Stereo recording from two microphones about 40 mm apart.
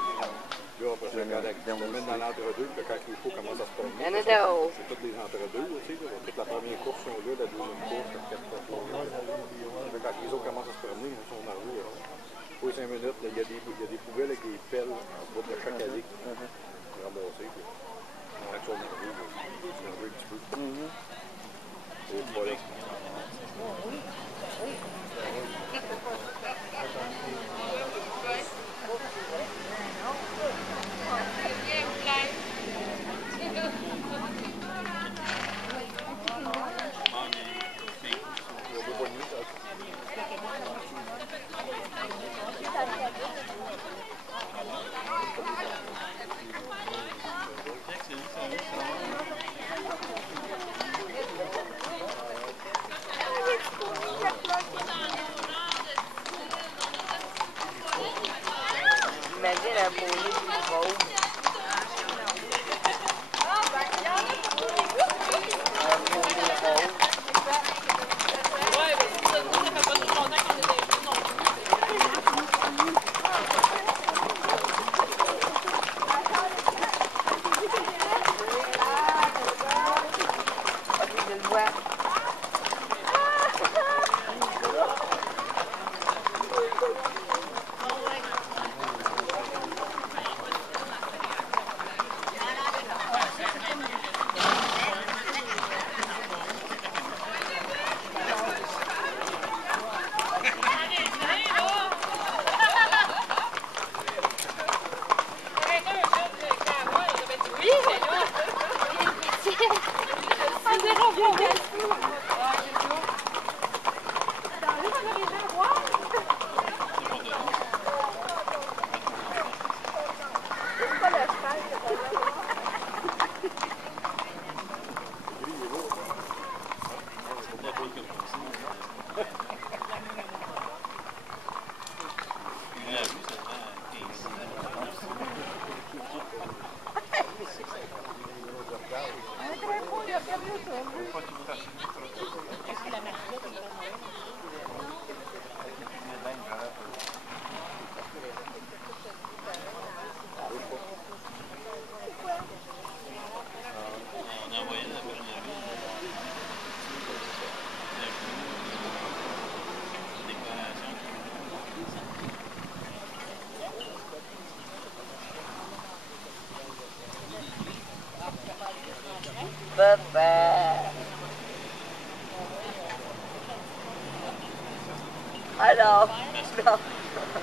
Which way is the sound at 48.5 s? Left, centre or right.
Centre.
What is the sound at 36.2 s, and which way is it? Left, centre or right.
Run, centre.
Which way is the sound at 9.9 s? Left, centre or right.
Left.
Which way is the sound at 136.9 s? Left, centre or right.
Left.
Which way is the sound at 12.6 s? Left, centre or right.
Centre.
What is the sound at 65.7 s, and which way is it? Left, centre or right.
Engine, centre.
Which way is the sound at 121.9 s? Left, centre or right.
Left.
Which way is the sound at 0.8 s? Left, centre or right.
Left.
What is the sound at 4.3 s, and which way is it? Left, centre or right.
Speech, centre.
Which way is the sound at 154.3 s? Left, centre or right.
Left.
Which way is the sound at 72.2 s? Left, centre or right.
Right.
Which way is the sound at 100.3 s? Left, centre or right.
Centre.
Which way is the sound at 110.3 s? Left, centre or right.
Right.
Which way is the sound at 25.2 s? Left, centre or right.
Left.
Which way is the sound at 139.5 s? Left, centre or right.
Centre.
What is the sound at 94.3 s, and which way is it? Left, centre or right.
Horse, centre.